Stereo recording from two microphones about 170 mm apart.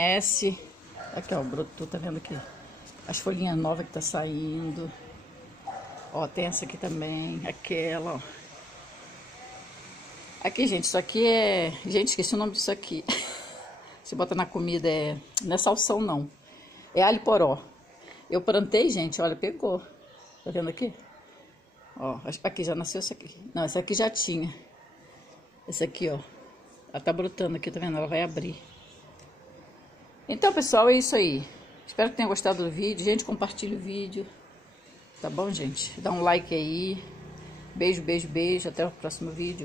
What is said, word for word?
S. Aqui, ó, o broto, tá vendo aqui? As folhinhas novas que tá saindo. Ó, tem essa aqui também. Aquela, ó. Aqui, gente, isso aqui é... Gente, esqueci o nome disso aqui. Você bota na comida, é... Não é salsão, não. É alho poró. Eu plantei, gente, olha, pegou. Tá vendo aqui? Ó, aqui já nasceu essa aqui. Não, essa aqui já tinha. Essa aqui, ó. Ela tá brotando aqui, tá vendo? Ela vai abrir. Então, pessoal, é isso aí. Espero que tenham gostado do vídeo. Gente, compartilhe o vídeo. Tá bom, gente? Dá um like aí. Beijo, beijo, beijo. Até o próximo vídeo.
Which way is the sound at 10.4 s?
20° left (ahead or behind).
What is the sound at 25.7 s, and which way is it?
A woman's voice, 25° left (ahead or behind).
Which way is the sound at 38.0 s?
20° left (ahead or behind).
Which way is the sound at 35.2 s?
20° left (ahead or behind).